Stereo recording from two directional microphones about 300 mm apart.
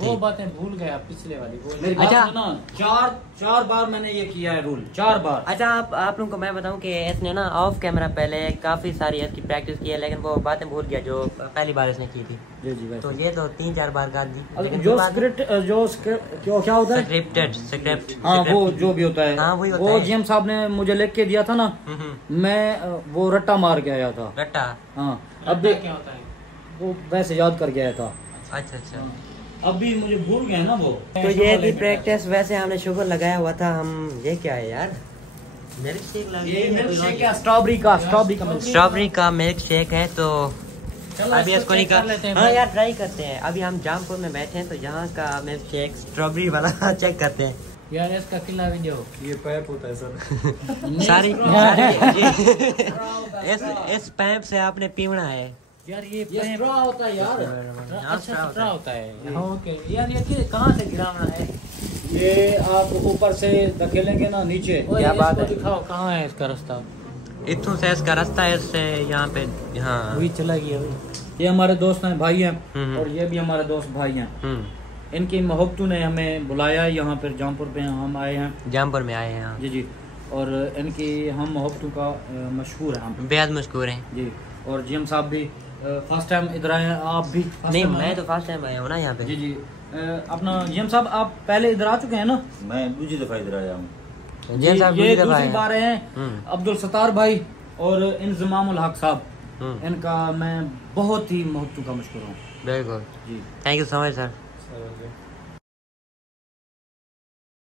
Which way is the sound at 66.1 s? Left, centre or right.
Centre.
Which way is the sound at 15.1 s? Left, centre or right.
Centre.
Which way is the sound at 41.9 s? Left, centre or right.
Centre.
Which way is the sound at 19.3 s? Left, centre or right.
Centre.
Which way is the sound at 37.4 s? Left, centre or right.
Centre.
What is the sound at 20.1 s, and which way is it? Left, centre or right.
Speech, centre.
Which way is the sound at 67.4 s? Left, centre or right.
Centre.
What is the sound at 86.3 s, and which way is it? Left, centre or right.
A man's voice, centre.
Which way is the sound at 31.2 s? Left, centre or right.
Centre.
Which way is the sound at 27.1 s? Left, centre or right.
Centre.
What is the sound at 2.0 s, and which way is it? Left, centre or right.
A man's voice, centre.